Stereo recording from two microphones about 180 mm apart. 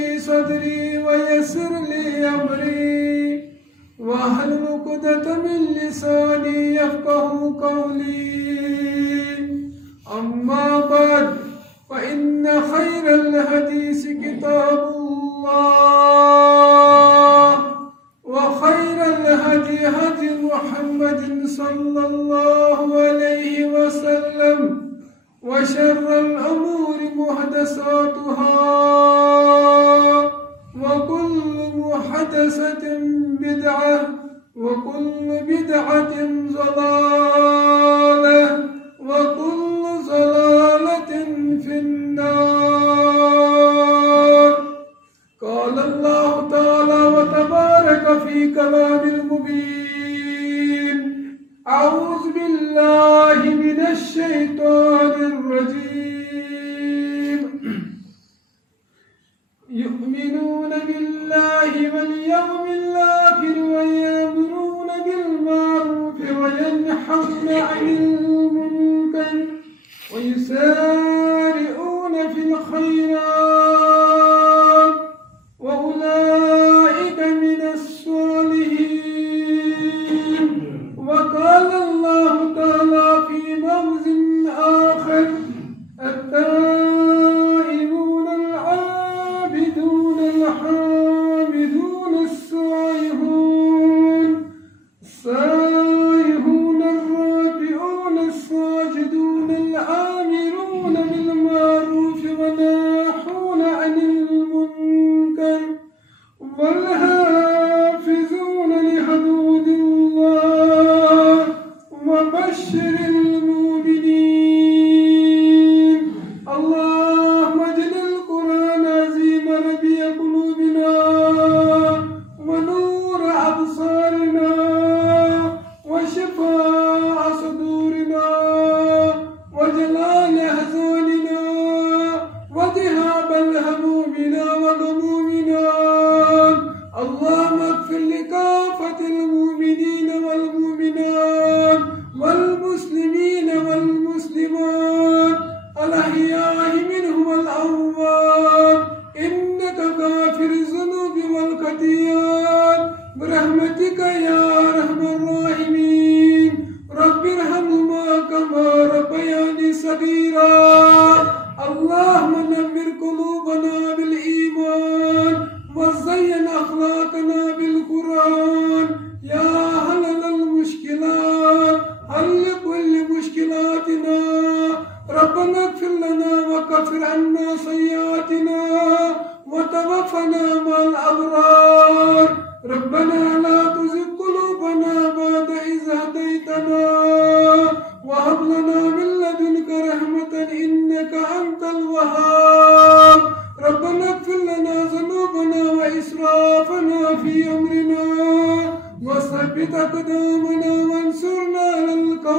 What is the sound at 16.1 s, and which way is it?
Music, 15° right (ahead or behind).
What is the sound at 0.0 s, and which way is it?
Music, 15° right (ahead or behind).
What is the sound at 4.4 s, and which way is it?
Speech, 15° right (ahead or behind).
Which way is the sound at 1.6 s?
15° right (ahead or behind).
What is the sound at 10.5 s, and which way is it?
Speech, 15° right (ahead or behind).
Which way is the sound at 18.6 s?
15° right (ahead or behind).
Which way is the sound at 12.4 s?
15° right (ahead or behind).